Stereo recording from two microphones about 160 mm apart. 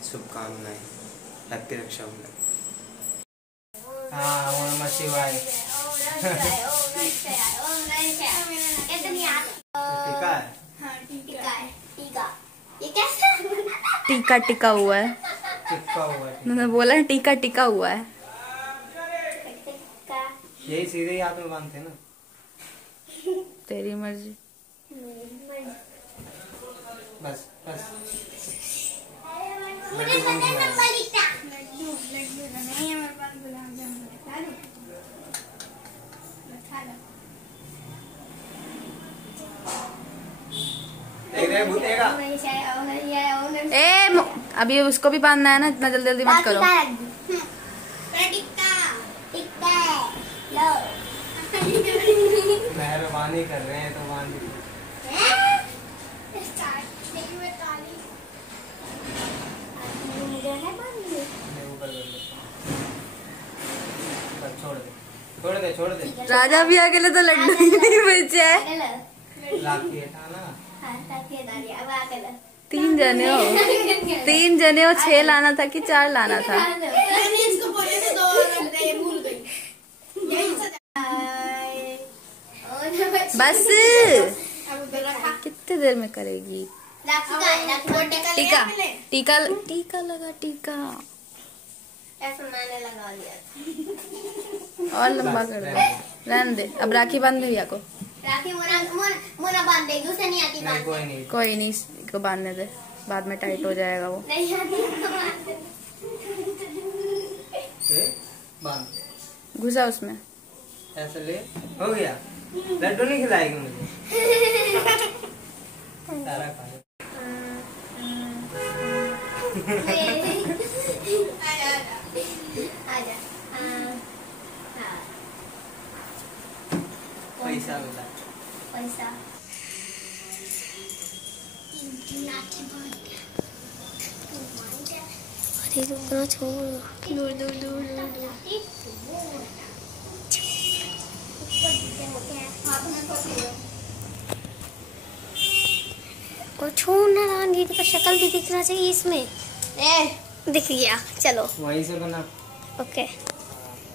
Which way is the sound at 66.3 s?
20° left (ahead or behind).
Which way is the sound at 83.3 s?
15° left (ahead or behind).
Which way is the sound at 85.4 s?
10° left (ahead or behind).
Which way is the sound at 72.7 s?
10° left (ahead or behind).